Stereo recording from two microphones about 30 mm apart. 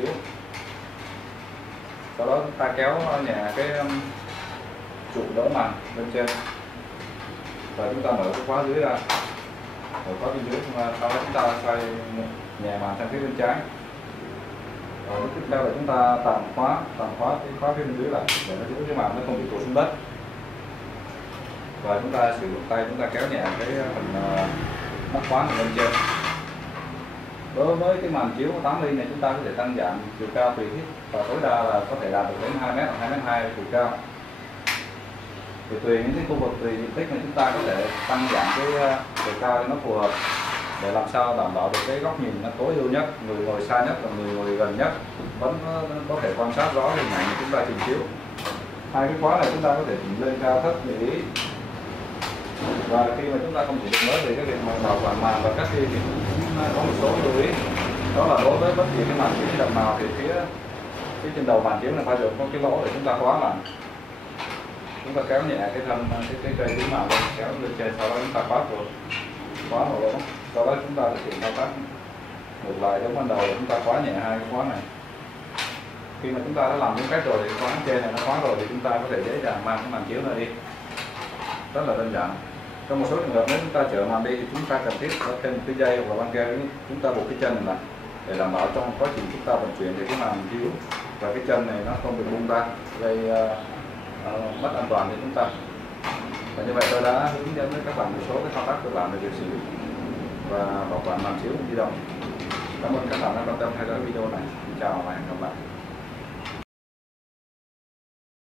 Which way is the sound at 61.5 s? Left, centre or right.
Centre.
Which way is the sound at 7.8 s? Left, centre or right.
Left.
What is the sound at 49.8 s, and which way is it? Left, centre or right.
Speech, centre.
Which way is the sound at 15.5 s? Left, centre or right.
Centre.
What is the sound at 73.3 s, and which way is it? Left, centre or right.
Speech, centre.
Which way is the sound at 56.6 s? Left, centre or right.
Left.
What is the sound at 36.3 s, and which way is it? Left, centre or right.
A man's voice, centre.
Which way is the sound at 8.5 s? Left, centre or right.
Centre.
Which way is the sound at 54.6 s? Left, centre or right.
Left.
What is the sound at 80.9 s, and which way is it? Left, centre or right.
Mechanisms, centre.